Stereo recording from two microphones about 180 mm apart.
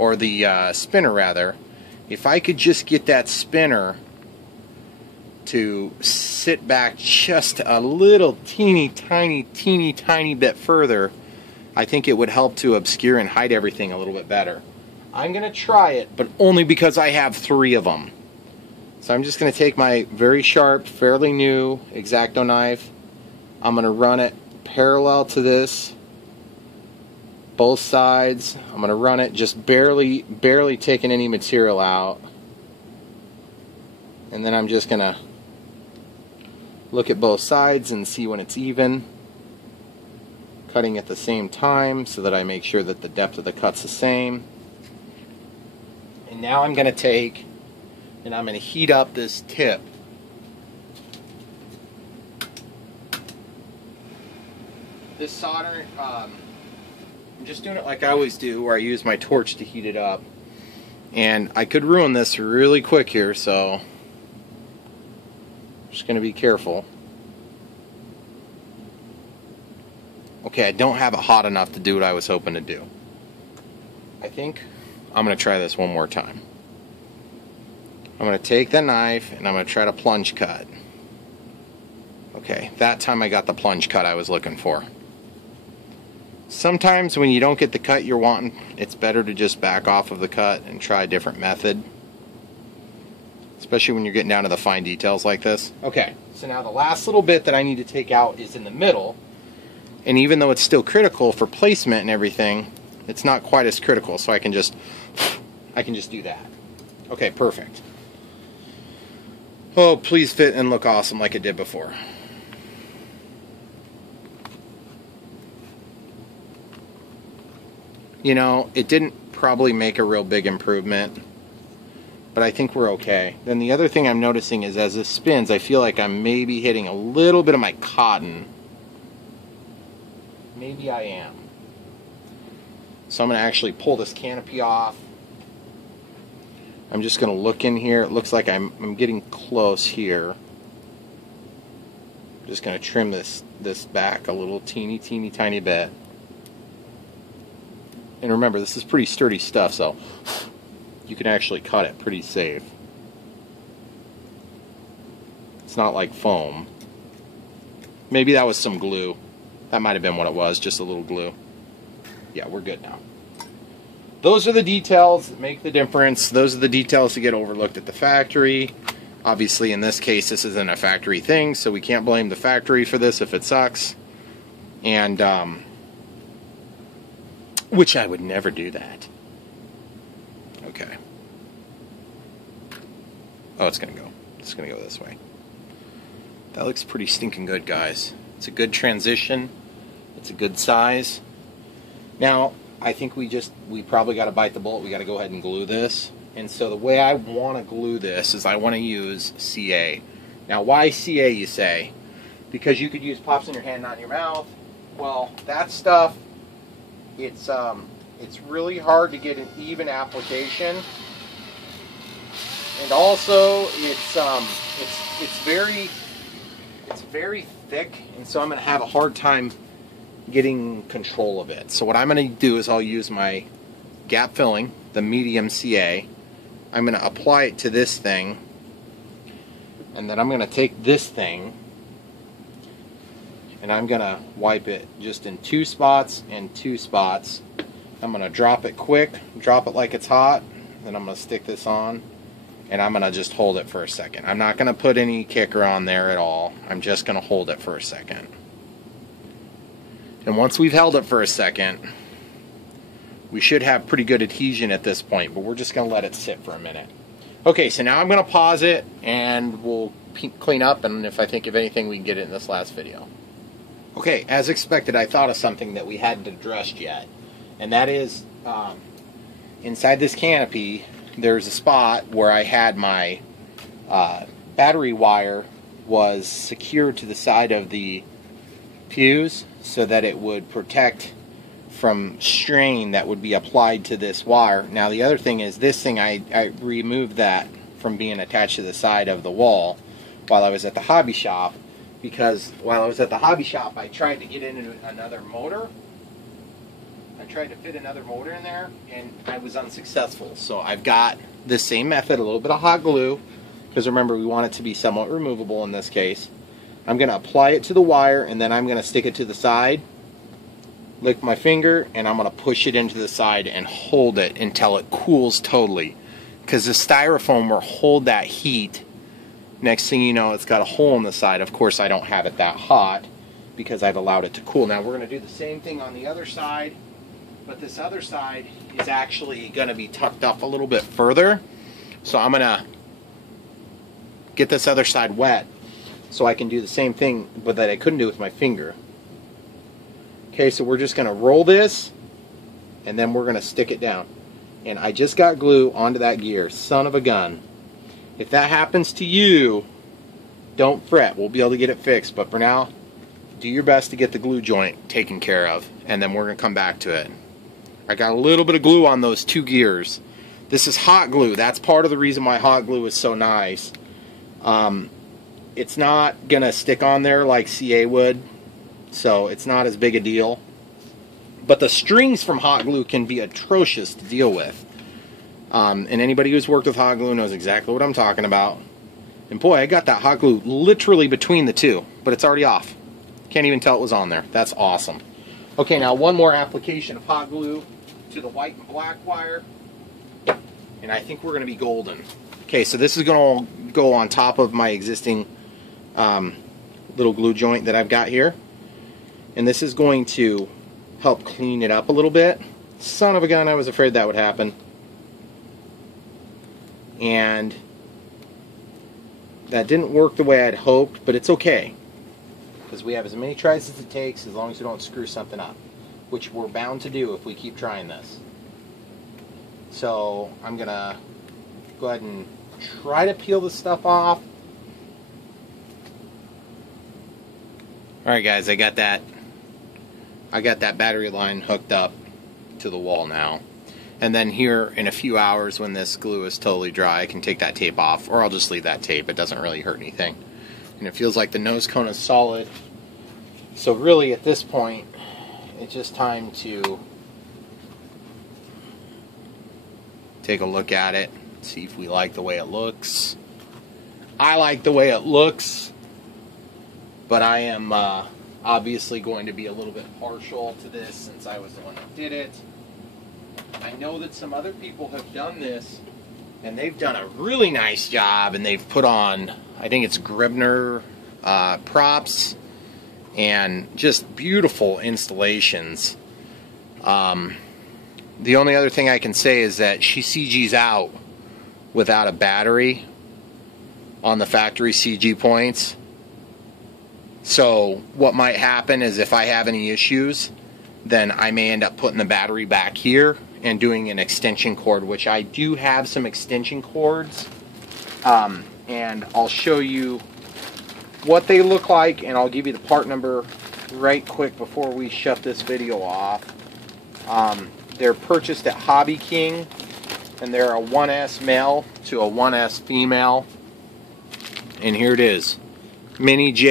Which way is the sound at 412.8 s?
30° left (ahead or behind).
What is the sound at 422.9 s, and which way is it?
Speech, 25° left (ahead or behind).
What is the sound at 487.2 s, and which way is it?
Speech, 50° left (ahead or behind).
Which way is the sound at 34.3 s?
35° left (ahead or behind).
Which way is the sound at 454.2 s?
45° left (ahead or behind).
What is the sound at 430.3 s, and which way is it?
A man's voice, 55° left (ahead or behind).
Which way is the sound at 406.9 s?
40° left (ahead or behind).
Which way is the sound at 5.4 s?
50° left (ahead or behind).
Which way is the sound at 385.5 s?
25° left (ahead or behind).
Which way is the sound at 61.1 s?
55° left (ahead or behind).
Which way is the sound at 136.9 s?
40° left (ahead or behind).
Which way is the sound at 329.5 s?
45° left (ahead or behind).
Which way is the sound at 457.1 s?
50° left (ahead or behind).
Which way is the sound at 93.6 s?
45° left (ahead or behind).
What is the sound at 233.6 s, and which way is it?
A man's voice, 35° left (ahead or behind).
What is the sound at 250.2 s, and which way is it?
Speech, 50° left (ahead or behind).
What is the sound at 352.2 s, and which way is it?
Speech, 35° left (ahead or behind).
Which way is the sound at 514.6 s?
55° left (ahead or behind).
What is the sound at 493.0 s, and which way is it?
Speech, 55° left (ahead or behind).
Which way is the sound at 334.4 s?
50° left (ahead or behind).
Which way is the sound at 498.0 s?
10° left (ahead or behind).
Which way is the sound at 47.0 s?
40° left (ahead or behind).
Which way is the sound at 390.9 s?
45° left (ahead or behind).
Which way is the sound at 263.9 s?
45° left (ahead or behind).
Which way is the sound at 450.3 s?
55° left (ahead or behind).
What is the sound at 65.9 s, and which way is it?
Speech, 40° left (ahead or behind).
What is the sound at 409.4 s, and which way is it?
Speech, 40° left (ahead or behind).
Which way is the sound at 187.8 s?
60° left (ahead or behind).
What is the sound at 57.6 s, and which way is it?
Speech, 45° left (ahead or behind).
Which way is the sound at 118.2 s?
55° left (ahead or behind).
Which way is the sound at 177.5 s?
50° left (ahead or behind).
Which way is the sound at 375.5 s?
50° left (ahead or behind).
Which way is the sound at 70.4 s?
40° left (ahead or behind).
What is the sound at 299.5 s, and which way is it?
Speech, 45° left (ahead or behind).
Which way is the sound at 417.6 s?
20° left (ahead or behind).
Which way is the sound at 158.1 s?
40° left (ahead or behind).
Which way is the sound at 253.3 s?
55° left (ahead or behind).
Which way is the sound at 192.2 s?
40° left (ahead or behind).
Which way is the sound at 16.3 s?
55° left (ahead or behind).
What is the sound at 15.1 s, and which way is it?
Speech, 35° left (ahead or behind).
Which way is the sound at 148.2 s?
40° left (ahead or behind).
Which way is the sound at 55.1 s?
50° left (ahead or behind).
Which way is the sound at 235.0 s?
35° left (ahead or behind).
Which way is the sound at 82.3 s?
45° left (ahead or behind).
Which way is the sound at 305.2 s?
35° left (ahead or behind).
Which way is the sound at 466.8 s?
50° left (ahead or behind).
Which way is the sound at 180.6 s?
55° left (ahead or behind).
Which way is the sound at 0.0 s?
50° left (ahead or behind).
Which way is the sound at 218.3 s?
30° left (ahead or behind).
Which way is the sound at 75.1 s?
55° left (ahead or behind).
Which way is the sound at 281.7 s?
45° left (ahead or behind).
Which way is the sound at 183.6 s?
55° left (ahead or behind).